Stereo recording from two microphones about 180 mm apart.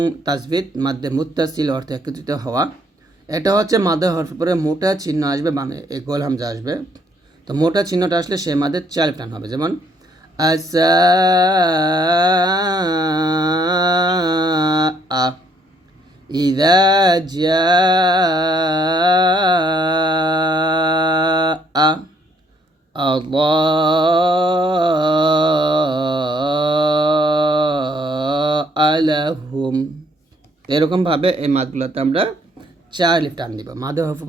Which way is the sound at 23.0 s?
25° right (ahead or behind).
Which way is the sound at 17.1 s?
25° right (ahead or behind).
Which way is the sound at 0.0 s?
20° right (ahead or behind).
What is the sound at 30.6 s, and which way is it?
Speech, 25° right (ahead or behind).